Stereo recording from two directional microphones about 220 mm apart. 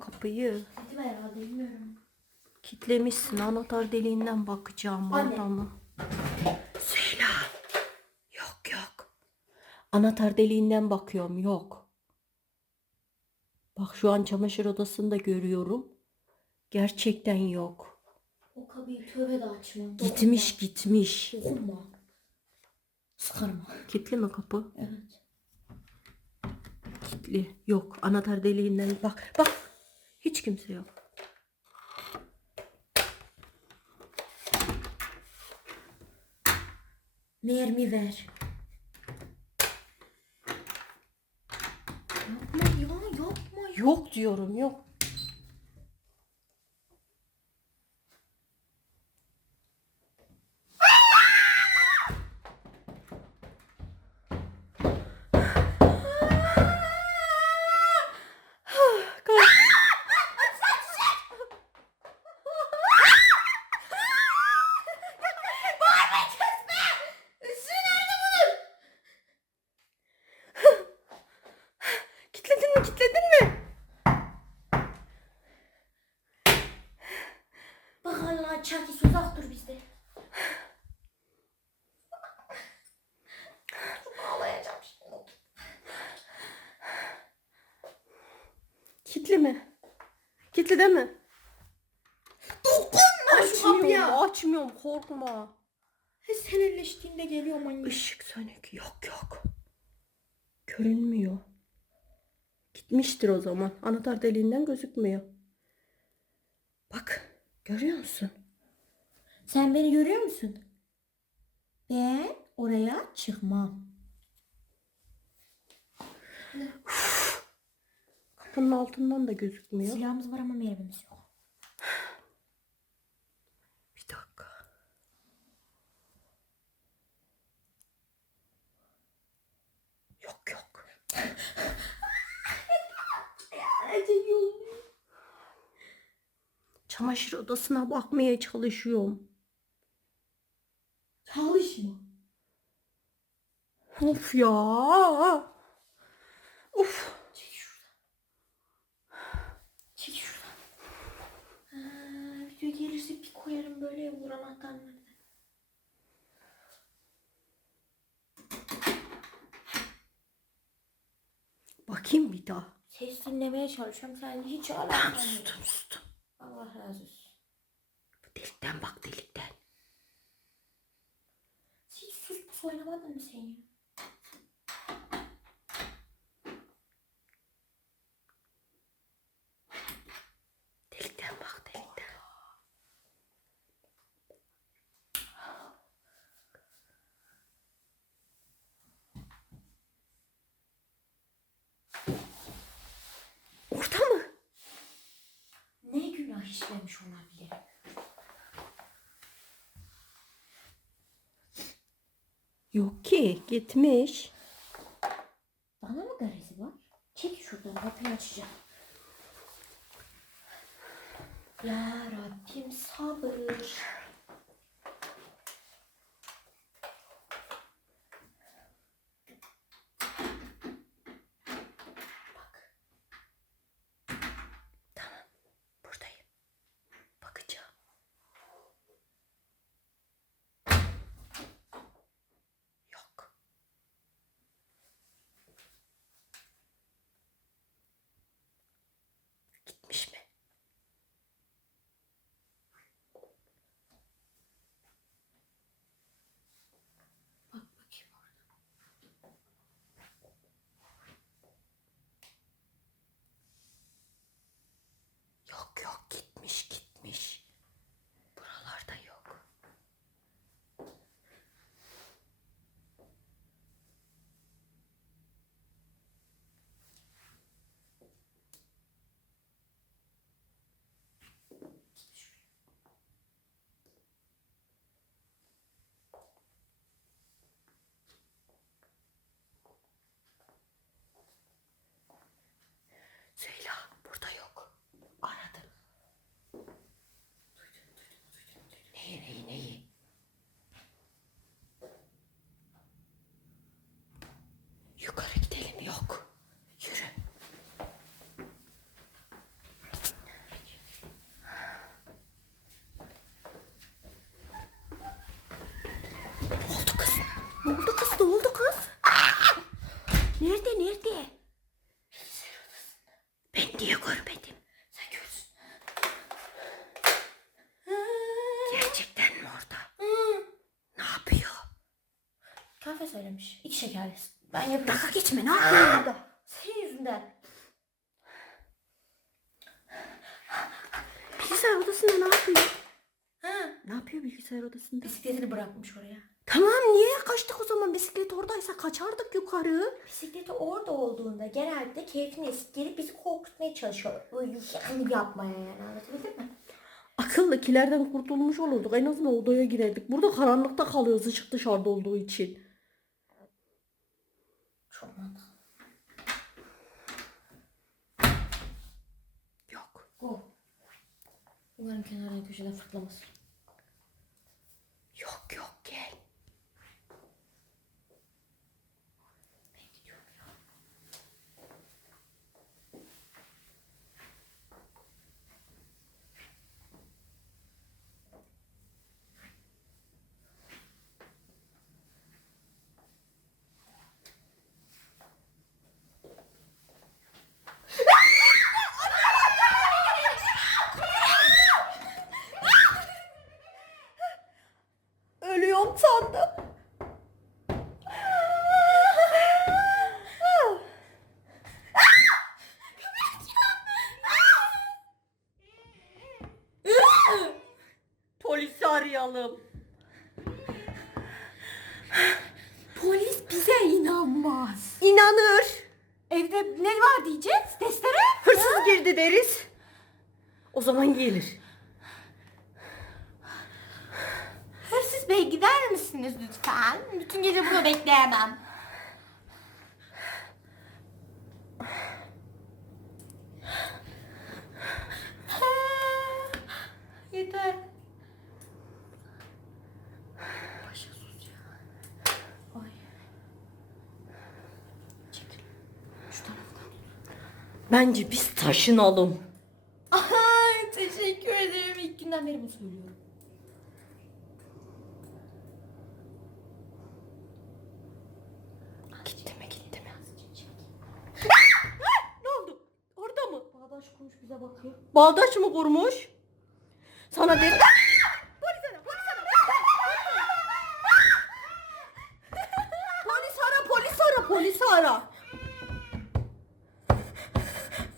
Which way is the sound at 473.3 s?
15° left (ahead or behind).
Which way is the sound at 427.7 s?
25° right (ahead or behind).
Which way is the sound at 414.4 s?
10° right (ahead or behind).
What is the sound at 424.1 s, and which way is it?
A woman's voice, 10° left (ahead or behind).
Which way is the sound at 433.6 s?
20° left (ahead or behind).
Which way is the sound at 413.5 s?
45° right (ahead or behind).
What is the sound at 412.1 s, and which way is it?
Gasp, 5° left (ahead or behind).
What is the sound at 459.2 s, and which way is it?
Whispering, 5° left (ahead or behind).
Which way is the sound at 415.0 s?
15° left (ahead or behind).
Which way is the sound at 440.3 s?
10° left (ahead or behind).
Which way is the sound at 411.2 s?
Centre (ahead or behind).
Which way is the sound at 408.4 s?
Centre (ahead or behind).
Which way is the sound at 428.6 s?
10° right (ahead or behind).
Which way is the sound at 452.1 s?
10° left (ahead or behind).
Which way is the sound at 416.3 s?
Centre (ahead or behind).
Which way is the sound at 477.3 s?
25° left (ahead or behind).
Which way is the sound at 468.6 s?
10° left (ahead or behind).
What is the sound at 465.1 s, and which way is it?
A woman's voice, 5° left (ahead or behind).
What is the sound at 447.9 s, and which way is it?
Speech, 5° left (ahead or behind).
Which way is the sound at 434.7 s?
5° left (ahead or behind).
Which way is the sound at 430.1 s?
10° left (ahead or behind).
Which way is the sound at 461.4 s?
Centre (ahead or behind).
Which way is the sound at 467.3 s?
5° left (ahead or behind).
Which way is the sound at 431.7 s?
15° left (ahead or behind).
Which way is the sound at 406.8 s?
50° right (ahead or behind).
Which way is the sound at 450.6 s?
15° left (ahead or behind).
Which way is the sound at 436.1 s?
Centre (ahead or behind).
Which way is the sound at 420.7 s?
10° left (ahead or behind).